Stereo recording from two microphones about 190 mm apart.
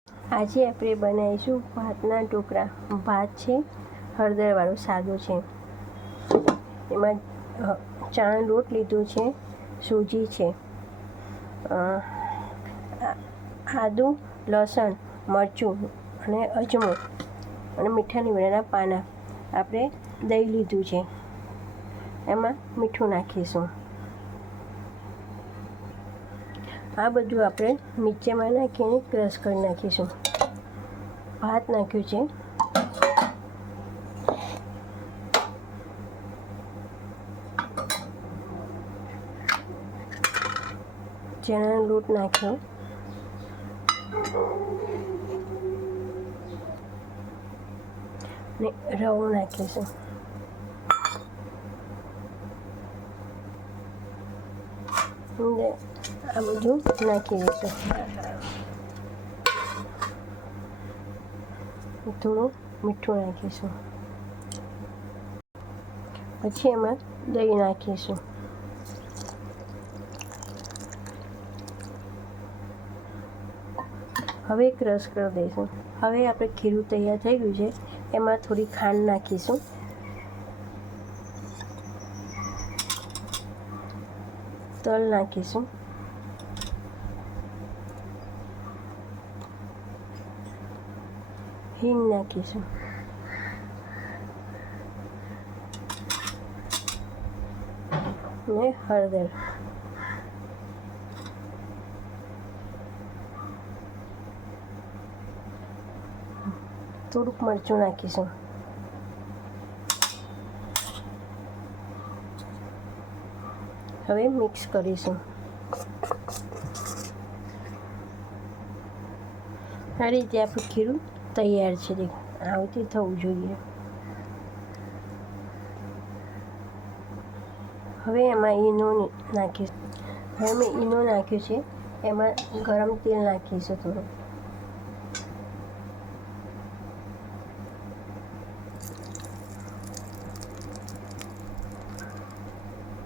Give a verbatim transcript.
આજે આપણે બનાવીશું ભાતના ઢોકળા. ભાત છે હળદરવાળું સાદું છે, એમાં ચણાનો લોટ લીધો છે, સૂજી છે, આદું, લસણ, મરચું અને અજમો અને મીઠા લીમડાના પાના. આપણે દહીં લીધું છે, એમાં મીઠું નાખીશું. આ બધું આપણે મિક્સરમાં નાખીને ક્રશ કરી નાખીશું. ભાત નાખ્યું છે, ચણાનો લોટ નાખ્યો, ને રવો નાખીશું. આ બધું નાખી દઈશું. થોડું મીઠું નાખીશું. પછી એમાં દહીં નાખીશું. હવે ક્રશ કરી દઈશું. હવે આપણે ખીરું તૈયાર થઈ ગયું છે, એમાં થોડી ખાંડ નાખીશું. તલ નાખીશું. હિંગ નાખીશું. ને હળદર. થોડુંક મરચું નાખીશું. હવે મિક્સ કરીશું. આ રીતે આપણું ખીરું તૈયાર છે. આ રીતે થવું જોઈએ. હવે એમાં ઈનો નાખીશું. હવે મેં ઈનો નાખ્યું છે, એમાં ગરમ તેલ નાખીશું થોડું.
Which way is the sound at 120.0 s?
5° right (ahead or behind).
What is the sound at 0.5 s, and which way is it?
Speech, 15° right (ahead or behind).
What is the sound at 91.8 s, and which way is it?
A woman's voice, 15° right (ahead or behind).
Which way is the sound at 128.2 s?
5° right (ahead or behind).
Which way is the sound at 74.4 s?
10° right (ahead or behind).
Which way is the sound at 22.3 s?
10° right (ahead or behind).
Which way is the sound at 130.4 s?
20° right (ahead or behind).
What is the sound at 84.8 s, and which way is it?
A woman's voice, 15° right (ahead or behind).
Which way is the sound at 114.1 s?
15° right (ahead or behind).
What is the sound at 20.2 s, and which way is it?
Speech, 10° right (ahead or behind).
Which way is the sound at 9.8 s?
15° right (ahead or behind).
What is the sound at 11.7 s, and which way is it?
Speech, 10° right (ahead or behind).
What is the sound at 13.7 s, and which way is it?
Speech, 15° right (ahead or behind).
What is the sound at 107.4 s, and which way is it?
Speech, 15° right (ahead or behind).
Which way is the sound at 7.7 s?
15° right (ahead or behind).